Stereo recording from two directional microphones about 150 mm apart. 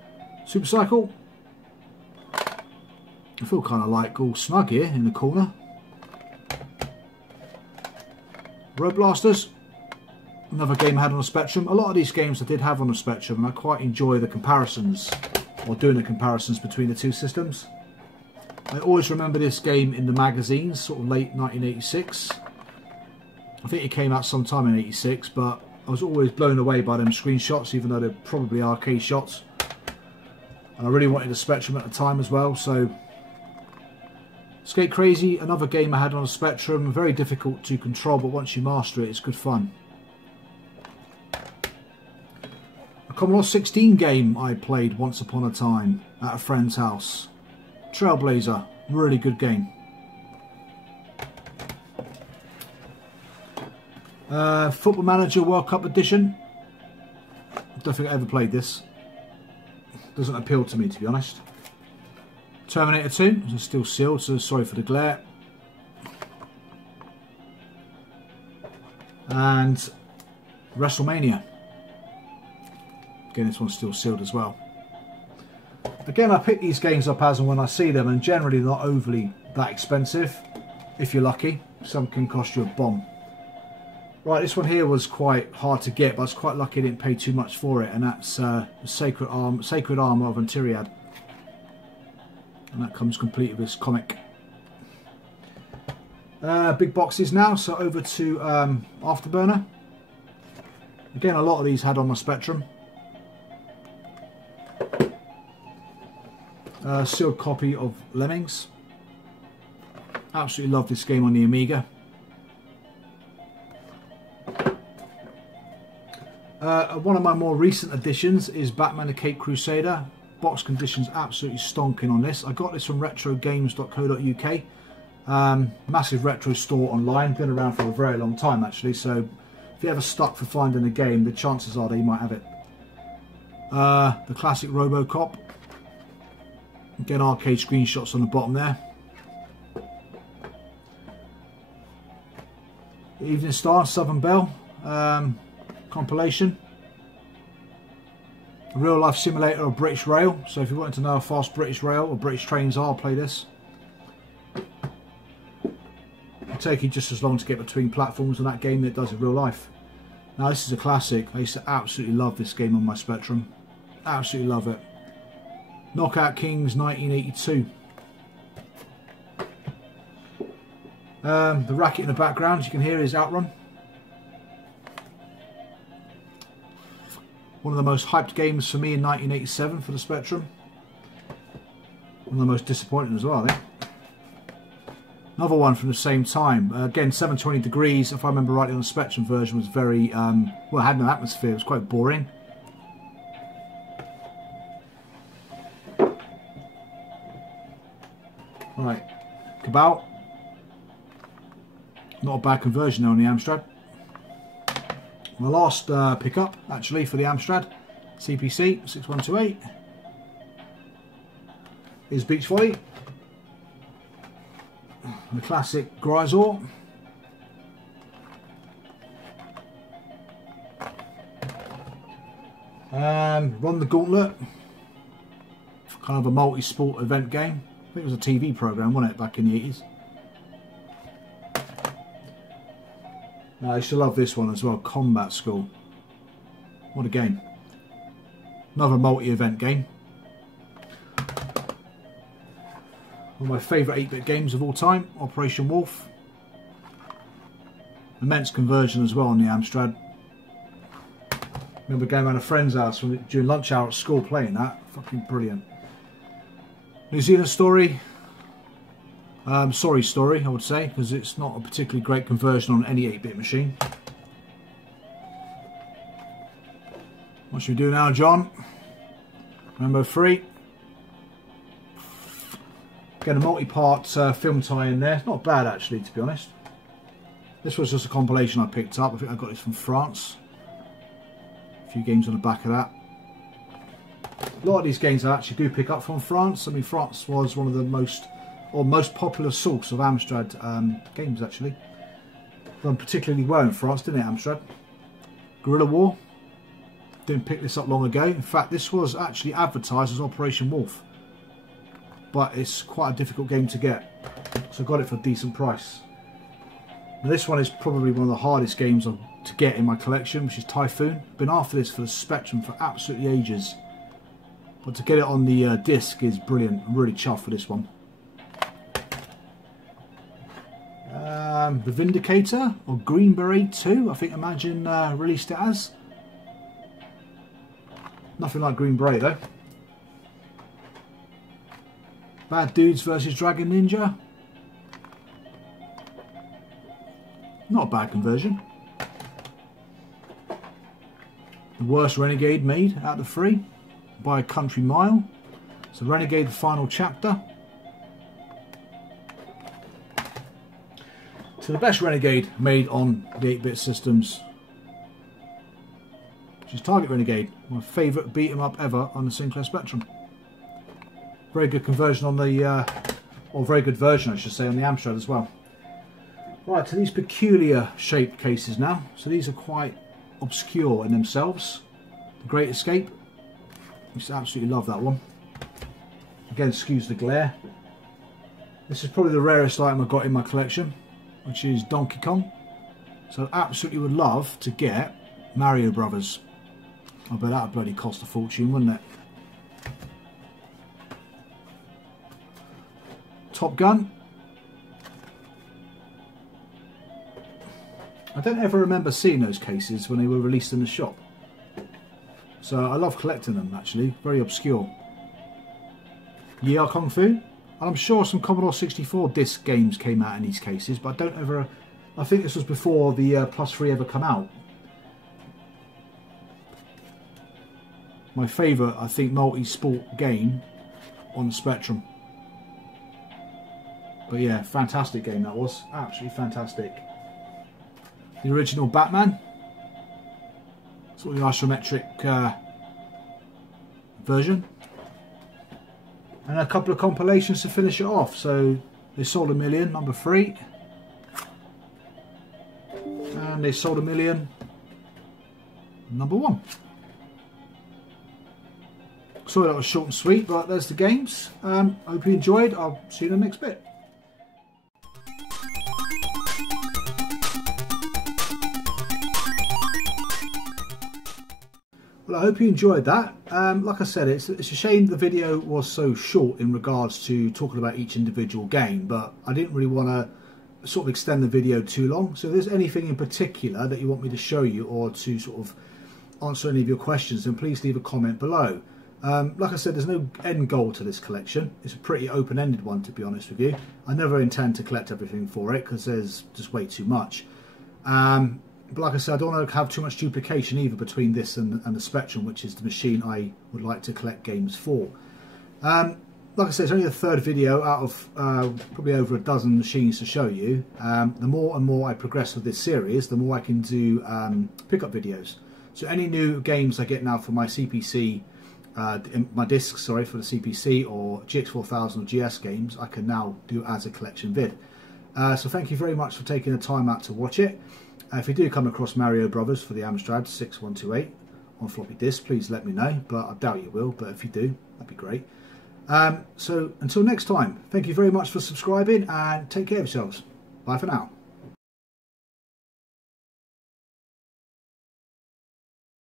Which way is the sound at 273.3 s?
30° left (ahead or behind).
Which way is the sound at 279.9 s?
40° left (ahead or behind).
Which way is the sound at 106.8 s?
30° left (ahead or behind).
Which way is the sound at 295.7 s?
35° left (ahead or behind).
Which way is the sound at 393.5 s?
35° left (ahead or behind).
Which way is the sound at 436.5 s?
5° left (ahead or behind).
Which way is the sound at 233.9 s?
30° left (ahead or behind).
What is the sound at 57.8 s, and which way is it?
Speech, 30° left (ahead or behind).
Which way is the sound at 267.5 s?
35° left (ahead or behind).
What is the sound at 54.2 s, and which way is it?
Speech, 25° left (ahead or behind).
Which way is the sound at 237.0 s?
35° left (ahead or behind).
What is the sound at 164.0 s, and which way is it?
Speech, 30° left (ahead or behind).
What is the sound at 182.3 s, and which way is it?
Speech, 25° left (ahead or behind).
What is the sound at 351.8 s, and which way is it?
Speech, 10° left (ahead or behind).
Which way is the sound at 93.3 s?
35° left (ahead or behind).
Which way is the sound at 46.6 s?
30° left (ahead or behind).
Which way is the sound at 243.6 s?
30° left (ahead or behind).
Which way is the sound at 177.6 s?
35° left (ahead or behind).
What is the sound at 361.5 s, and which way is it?
Speech, 35° left (ahead or behind).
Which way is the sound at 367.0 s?
20° left (ahead or behind).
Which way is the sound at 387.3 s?
35° left (ahead or behind).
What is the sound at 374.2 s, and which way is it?
Speech, 35° left (ahead or behind).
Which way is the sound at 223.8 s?
30° left (ahead or behind).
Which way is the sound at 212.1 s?
20° left (ahead or behind).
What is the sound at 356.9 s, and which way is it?
Speech, 35° left (ahead or behind).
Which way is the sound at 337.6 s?
35° left (ahead or behind).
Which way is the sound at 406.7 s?
35° left (ahead or behind).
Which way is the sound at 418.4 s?
35° left (ahead or behind).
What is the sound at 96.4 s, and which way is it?
Speech, 20° left (ahead or behind).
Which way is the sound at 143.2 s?
30° left (ahead or behind).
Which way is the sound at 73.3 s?
35° left (ahead or behind).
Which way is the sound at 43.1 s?
25° left (ahead or behind).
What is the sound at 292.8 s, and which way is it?
Speech, 10° left (ahead or behind).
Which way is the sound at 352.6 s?
30° left (ahead or behind).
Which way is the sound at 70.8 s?
30° left (ahead or behind).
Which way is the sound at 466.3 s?
25° left (ahead or behind).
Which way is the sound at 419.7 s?
35° left (ahead or behind).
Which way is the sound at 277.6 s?
30° left (ahead or behind).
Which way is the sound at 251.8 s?
25° left (ahead or behind).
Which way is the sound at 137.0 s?
35° left (ahead or behind).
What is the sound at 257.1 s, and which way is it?
Speech, 35° left (ahead or behind).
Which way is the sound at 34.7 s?
35° left (ahead or behind).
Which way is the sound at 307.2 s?
15° left (ahead or behind).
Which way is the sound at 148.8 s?
30° left (ahead or behind).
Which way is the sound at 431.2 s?
35° left (ahead or behind).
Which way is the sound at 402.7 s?
30° left (ahead or behind).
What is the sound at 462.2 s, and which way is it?
Speech, 25° left (ahead or behind).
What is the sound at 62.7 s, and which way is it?
Speech, 35° left (ahead or behind).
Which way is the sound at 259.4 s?
35° left (ahead or behind).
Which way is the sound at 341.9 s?
35° left (ahead or behind).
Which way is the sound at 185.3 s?
30° left (ahead or behind).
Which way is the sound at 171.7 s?
30° left (ahead or behind).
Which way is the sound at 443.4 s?
35° left (ahead or behind).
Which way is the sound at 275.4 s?
10° left (ahead or behind).